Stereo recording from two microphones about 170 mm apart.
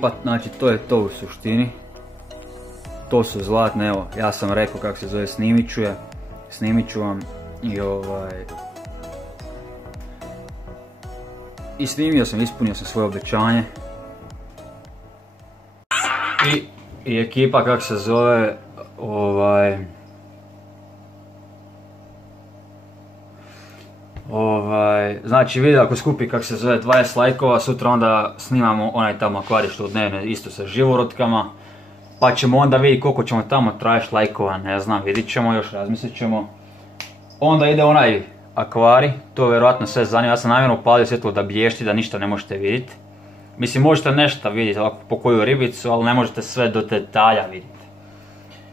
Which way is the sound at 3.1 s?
10° right (ahead or behind).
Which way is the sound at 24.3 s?
Centre (ahead or behind).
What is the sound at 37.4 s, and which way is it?
Speech, centre (ahead or behind).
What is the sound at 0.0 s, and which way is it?
Speech, 10° right (ahead or behind).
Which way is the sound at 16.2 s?
5° left (ahead or behind).